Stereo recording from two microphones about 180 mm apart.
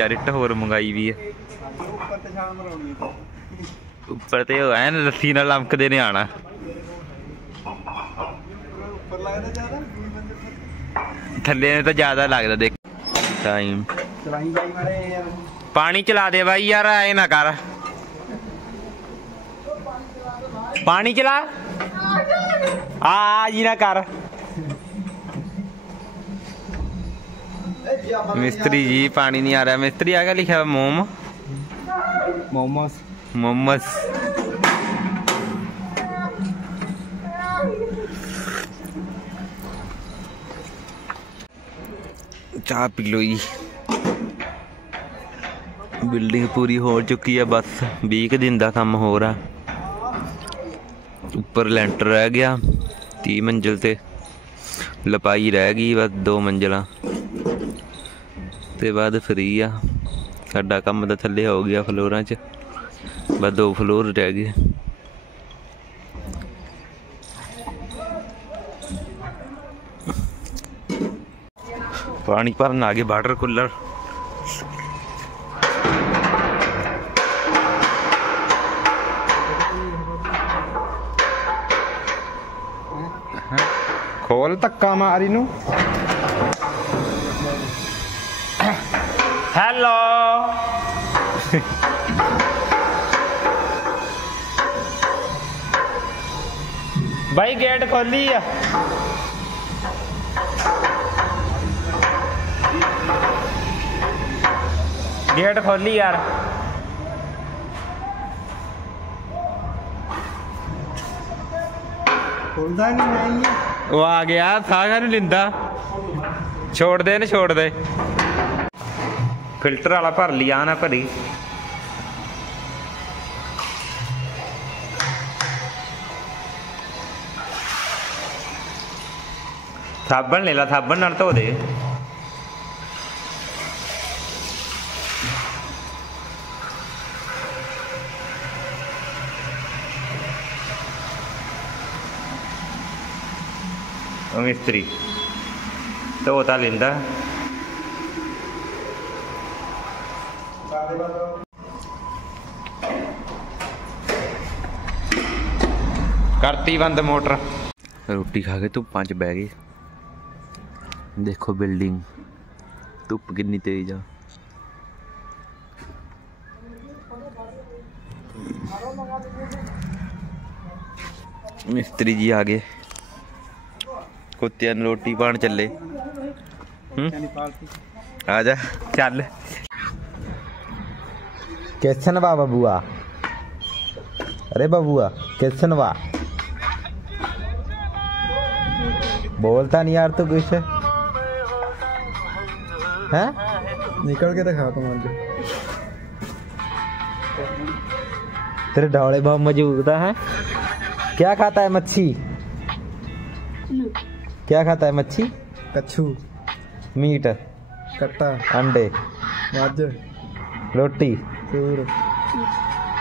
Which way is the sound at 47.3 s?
10° right (ahead or behind).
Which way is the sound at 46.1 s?
10° right (ahead or behind).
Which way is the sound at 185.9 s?
50° right (ahead or behind).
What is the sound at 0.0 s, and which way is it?
Speech, 5° right (ahead or behind).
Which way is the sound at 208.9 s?
55° right (ahead or behind).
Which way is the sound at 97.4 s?
35° left (ahead or behind).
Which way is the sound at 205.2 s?
60° right (ahead or behind).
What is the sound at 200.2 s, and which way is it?
Music, 55° right (ahead or behind).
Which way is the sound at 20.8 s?
Centre (ahead or behind).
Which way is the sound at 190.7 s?
60° right (ahead or behind).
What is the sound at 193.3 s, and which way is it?
Speech, 55° right (ahead or behind).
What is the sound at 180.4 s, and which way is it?
Music, 65° right (ahead or behind).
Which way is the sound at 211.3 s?
55° right (ahead or behind).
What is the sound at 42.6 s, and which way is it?
Speech, 15° right (ahead or behind).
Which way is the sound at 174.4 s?
10° left (ahead or behind).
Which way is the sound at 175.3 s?
10° right (ahead or behind).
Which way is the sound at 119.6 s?
20° left (ahead or behind).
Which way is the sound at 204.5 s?
15° right (ahead or behind).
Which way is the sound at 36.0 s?
60° left (ahead or behind).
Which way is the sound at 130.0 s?
15° left (ahead or behind).